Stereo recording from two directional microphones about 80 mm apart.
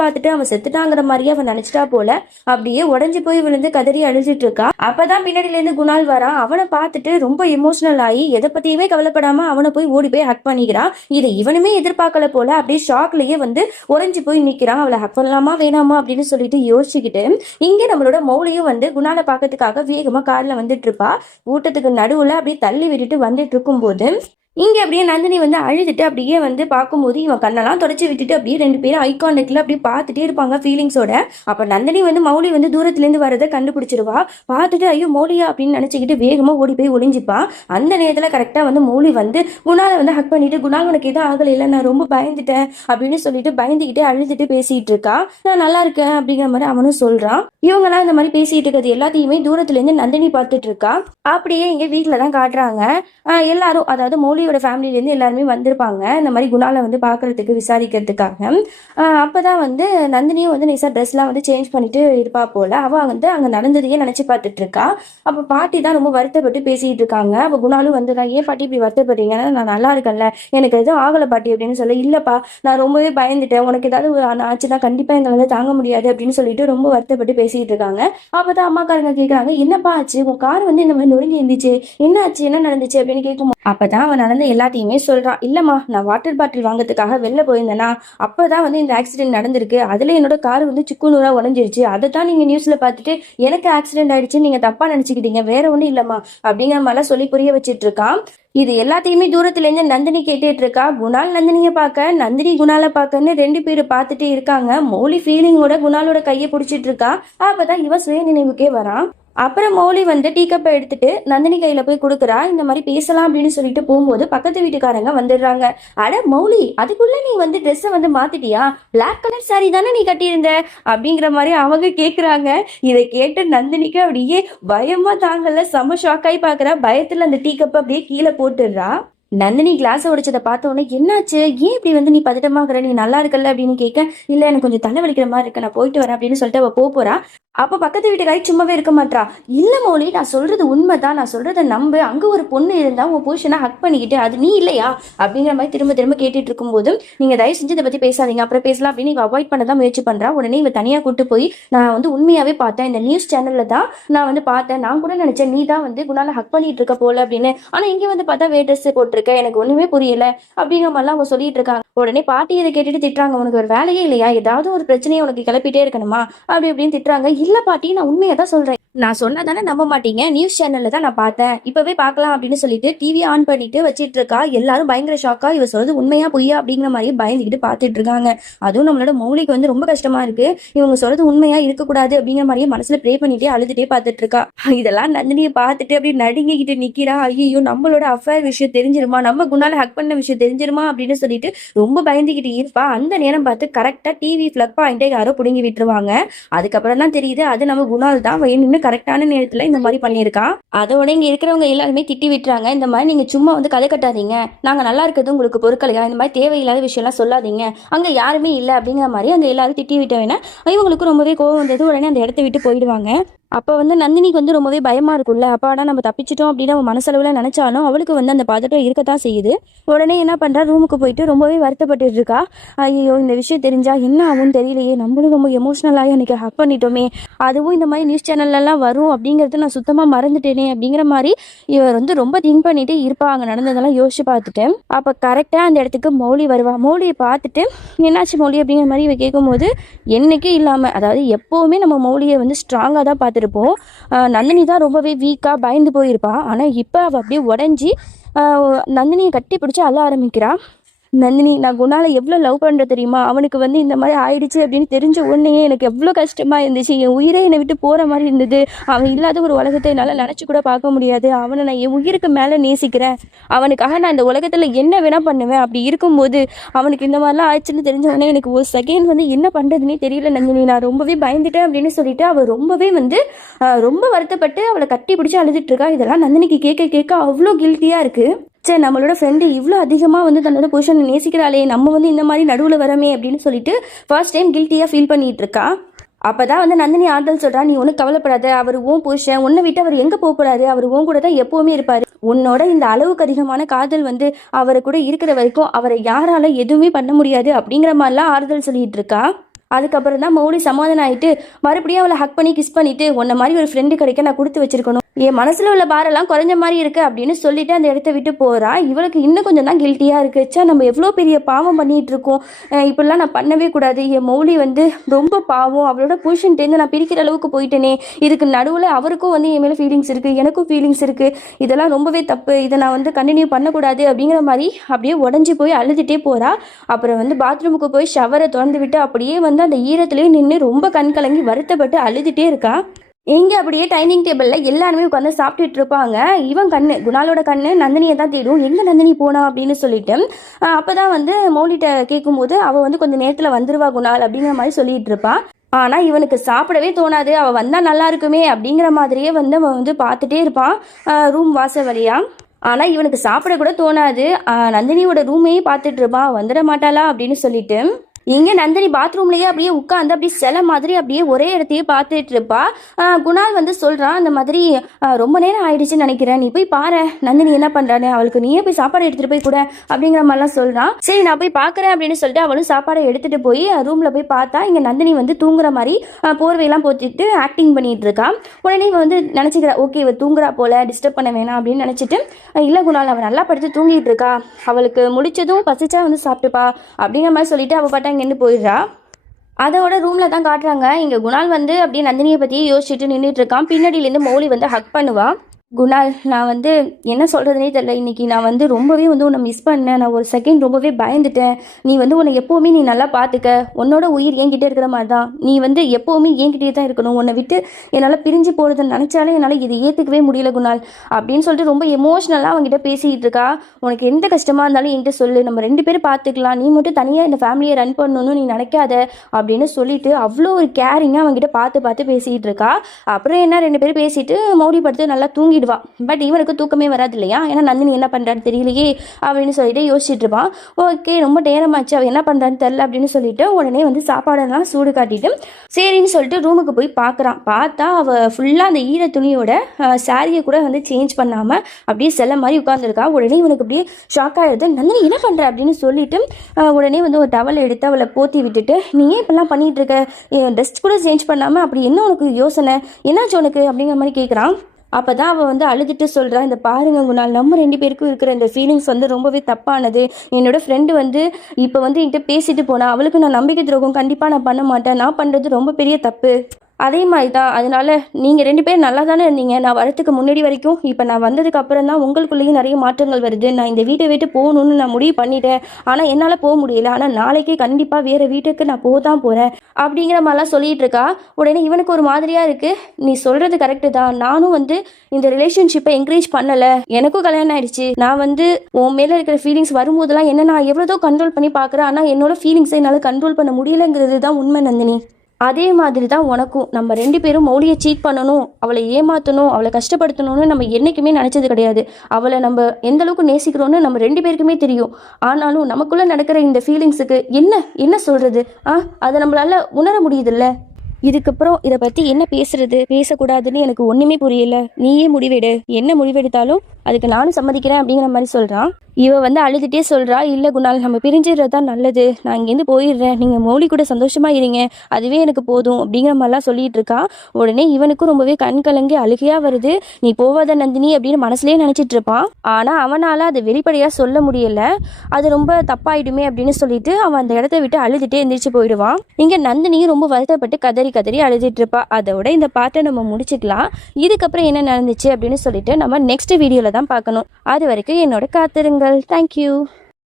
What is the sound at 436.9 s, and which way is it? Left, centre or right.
A woman's voice, centre.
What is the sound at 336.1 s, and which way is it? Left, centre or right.
A woman's voice, left.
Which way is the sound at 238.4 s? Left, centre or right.
Centre.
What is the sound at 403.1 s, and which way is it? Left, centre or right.
A woman's voice, centre.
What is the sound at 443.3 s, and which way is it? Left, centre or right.
Speech, left.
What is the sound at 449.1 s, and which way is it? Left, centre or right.
A woman's voice, left.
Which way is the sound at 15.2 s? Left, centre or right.
Left.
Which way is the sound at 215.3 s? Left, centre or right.
Left.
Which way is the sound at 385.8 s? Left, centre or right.
Left.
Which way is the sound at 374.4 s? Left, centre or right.
Left.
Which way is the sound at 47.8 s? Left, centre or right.
Left.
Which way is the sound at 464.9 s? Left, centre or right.
Right.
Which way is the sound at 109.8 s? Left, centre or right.
Centre.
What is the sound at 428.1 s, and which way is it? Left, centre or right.
A woman's voice, centre.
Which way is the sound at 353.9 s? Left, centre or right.
Centre.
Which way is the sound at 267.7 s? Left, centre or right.
Left.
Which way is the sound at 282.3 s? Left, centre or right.
Left.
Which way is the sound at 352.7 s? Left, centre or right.
Left.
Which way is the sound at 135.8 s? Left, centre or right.
Centre.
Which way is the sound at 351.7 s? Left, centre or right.
Centre.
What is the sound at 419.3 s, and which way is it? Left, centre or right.
Speech, left.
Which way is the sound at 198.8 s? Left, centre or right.
Left.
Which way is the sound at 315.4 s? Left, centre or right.
Centre.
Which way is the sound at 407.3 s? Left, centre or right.
Left.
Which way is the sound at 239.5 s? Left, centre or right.
Centre.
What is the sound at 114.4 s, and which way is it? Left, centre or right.
A woman's voice, left.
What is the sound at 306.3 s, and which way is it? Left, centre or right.
A woman's voice, centre.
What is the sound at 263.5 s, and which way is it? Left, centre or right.
A woman's voice, centre.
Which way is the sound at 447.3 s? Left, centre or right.
Centre.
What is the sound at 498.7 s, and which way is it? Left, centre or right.
A woman's voice, centre.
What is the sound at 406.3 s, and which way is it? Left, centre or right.
A woman's voice, left.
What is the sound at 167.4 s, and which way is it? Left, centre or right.
A woman's voice, left.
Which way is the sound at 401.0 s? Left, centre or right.
Left.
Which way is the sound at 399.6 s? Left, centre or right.
Centre.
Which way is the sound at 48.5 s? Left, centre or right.
Left.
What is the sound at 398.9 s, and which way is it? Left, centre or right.
A woman's voice, left.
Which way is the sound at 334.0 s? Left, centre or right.
Left.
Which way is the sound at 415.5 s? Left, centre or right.
Left.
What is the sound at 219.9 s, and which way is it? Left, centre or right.
Speech, left.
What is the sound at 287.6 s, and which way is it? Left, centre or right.
A woman's voice, left.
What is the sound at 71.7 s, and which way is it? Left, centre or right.
A woman's voice, left.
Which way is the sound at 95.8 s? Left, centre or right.
Left.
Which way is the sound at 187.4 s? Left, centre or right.
Left.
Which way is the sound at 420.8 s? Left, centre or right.
Left.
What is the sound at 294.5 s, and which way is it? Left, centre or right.
A woman's voice, left.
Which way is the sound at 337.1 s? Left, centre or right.
Left.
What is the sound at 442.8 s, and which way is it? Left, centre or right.
A woman's voice, centre.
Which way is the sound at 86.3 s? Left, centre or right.
Centre.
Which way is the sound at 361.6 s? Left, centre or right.
Centre.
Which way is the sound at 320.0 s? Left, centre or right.
Right.